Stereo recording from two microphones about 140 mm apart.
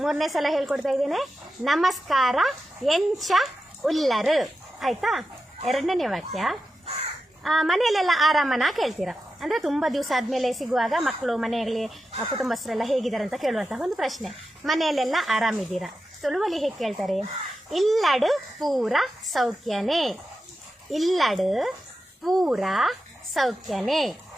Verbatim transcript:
ಮೂರನೇ ಸಲ ಹೇಳ್ಕೊಡ್ತಾ ಇದ್ದೇನೆ. ನಮಸ್ಕಾರ ಎಂಚ ಉಲ್ಲರು. ಆಯಿತಾ? ಎರಡನೇ ವಾಕ್ಯ, ಮನೆಯಲ್ಲೆಲ್ಲ ಆರಾಮನ ಕೇಳ್ತೀರಾ. ಅಂದರೆ ತುಂಬ ದಿವಸ ಆದಮೇಲೆ ಸಿಗುವಾಗ ಮಕ್ಕಳು ಮನೆಯಲ್ಲಿ ಕುಟುಂಬಸ್ಥರೆಲ್ಲ ಹೇಗಿದ್ದಾರೆ ಅಂತ ಕೇಳುವಂತಹ ಒಂದು ಪ್ರಶ್ನೆ. ಮನೆಯಲ್ಲೆಲ್ಲ ಆರಾಮಿದ್ದೀರಾ? ತುಳುವಲ್ಲಿ ಹೇಗೆ ಕೇಳ್ತಾರೆ? ಇಲ್ಲಡು ಪೂರ ಸೌಖ್ಯನೇ. ಇಲ್ಲಡು ಪೂರ ಸೌಖ್ಯನೇ.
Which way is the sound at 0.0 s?
Centre (ahead or behind).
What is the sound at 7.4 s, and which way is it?
Speech, centre (ahead or behind).